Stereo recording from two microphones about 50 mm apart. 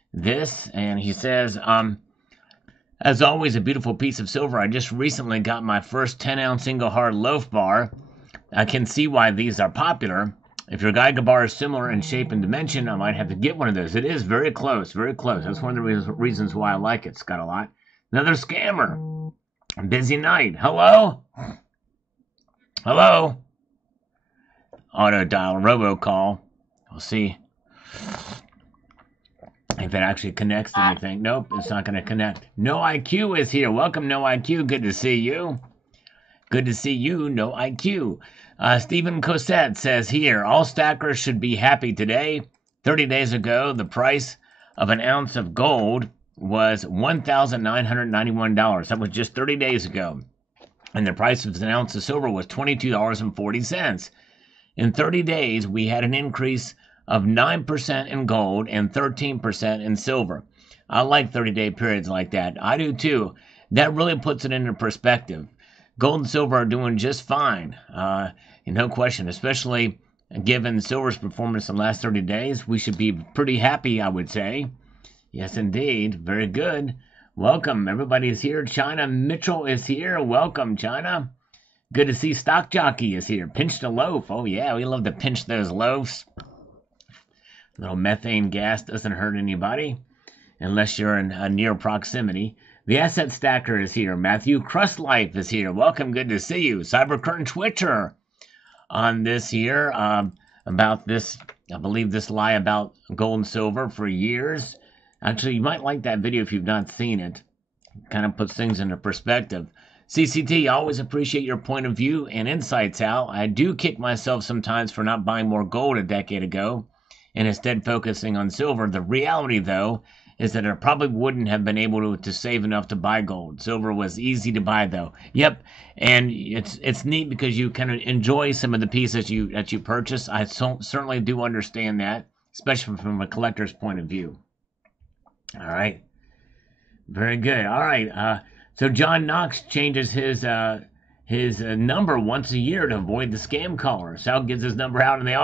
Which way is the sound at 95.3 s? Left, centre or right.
Centre.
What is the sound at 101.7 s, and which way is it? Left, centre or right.
Speech, centre.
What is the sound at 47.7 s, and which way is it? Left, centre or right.
Speech, left.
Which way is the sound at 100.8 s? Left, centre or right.
Centre.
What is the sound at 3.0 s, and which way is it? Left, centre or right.
Speech, centre.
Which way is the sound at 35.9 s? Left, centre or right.
Centre.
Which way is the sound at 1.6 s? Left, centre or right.
Left.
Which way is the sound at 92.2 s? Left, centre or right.
Left.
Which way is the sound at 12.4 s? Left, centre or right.
Centre.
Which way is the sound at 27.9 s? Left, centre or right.
Centre.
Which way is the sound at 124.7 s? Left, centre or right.
Centre.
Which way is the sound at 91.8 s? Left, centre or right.
Centre.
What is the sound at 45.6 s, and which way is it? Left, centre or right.
Speech, centre.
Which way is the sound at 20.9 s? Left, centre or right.
Left.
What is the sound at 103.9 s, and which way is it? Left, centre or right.
Speech, left.